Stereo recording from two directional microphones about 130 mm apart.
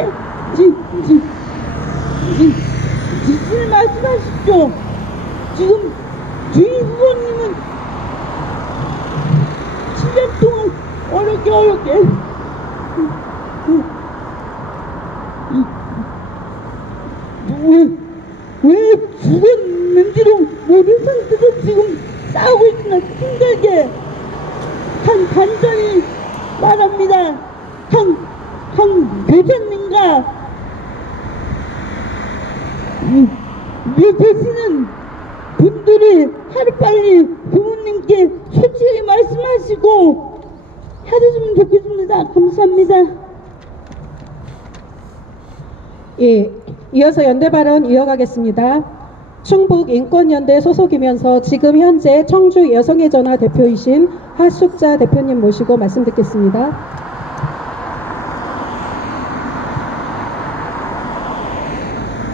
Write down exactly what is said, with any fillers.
지, 지, 지, 지지를 말씀하십시오. 지금 주인 후보님은 칠 년 동안 어렵게 어렵게 왜, 왜 죽었는지도 모르는 상태에서 지금 싸우고 있구나. 힘들게 한 반전이 말합니다. 한, 한 교사님과 계시는 분들이 하루빨리 부모님께 솔직하게 말씀하시고 해주시면 좋겠습니다. 감사합니다. 예, 이어서 연대 발언 이어가겠습니다. 충북인권연대 소속이면서 지금 현재 청주 여성의 전화 대표이신 하숙자 대표님 모시고 말씀 듣겠습니다.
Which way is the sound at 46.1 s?
45° left (ahead or behind).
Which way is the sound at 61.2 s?
45° left (ahead or behind).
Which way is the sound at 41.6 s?
45° left (ahead or behind).